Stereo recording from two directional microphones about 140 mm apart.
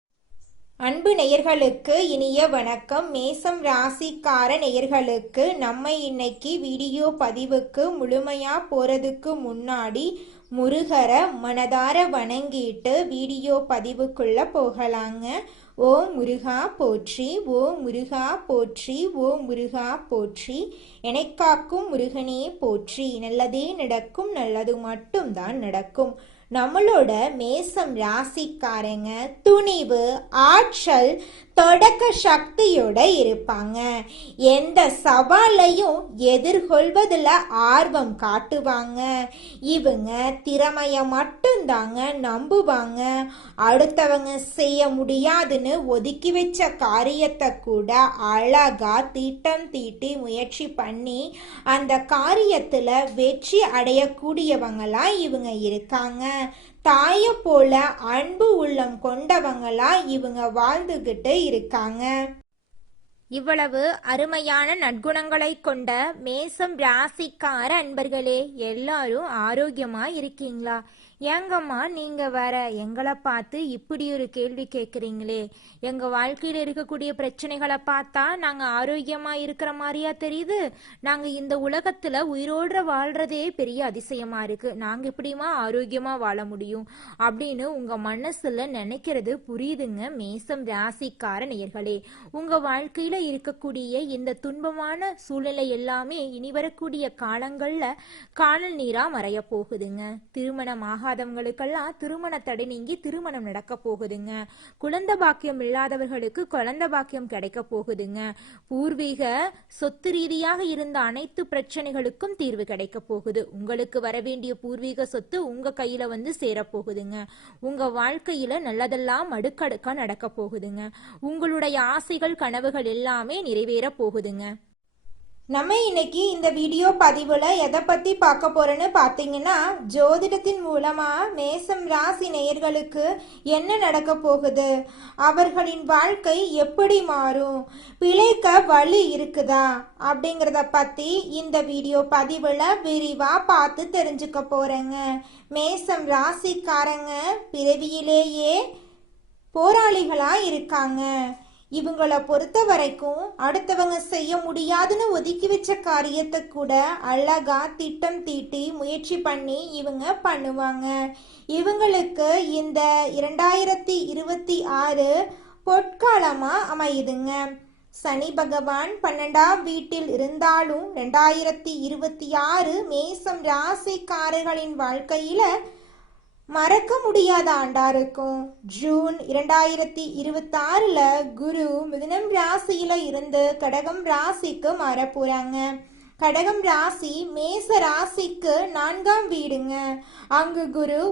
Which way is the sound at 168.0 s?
30° right (ahead or behind).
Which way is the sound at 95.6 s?
30° right (ahead or behind).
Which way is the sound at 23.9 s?
40° right (ahead or behind).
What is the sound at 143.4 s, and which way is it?
A woman's voice, 35° right (ahead or behind).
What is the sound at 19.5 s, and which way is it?
A woman's voice, 50° right (ahead or behind).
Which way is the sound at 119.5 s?
35° right (ahead or behind).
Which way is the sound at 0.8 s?
45° right (ahead or behind).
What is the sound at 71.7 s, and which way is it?
A woman's voice, 25° right (ahead or behind).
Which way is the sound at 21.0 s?
40° right (ahead or behind).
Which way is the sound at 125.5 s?
35° right (ahead or behind).